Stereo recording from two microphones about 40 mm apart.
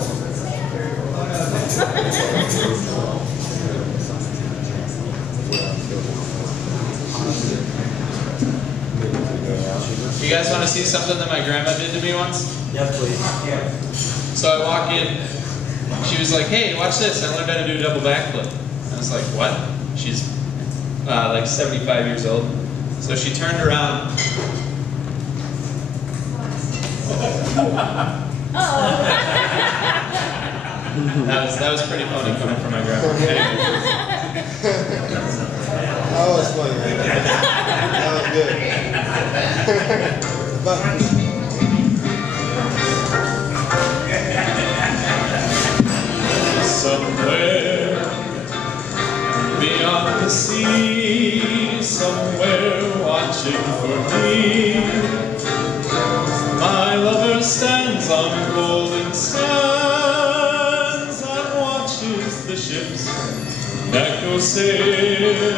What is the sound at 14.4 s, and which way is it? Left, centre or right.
A man's voice, centre.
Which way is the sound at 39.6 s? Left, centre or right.
Centre.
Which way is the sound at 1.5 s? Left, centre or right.
Left.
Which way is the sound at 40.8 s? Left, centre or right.
Left.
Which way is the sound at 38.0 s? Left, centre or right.
Centre.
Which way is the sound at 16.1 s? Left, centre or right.
Left.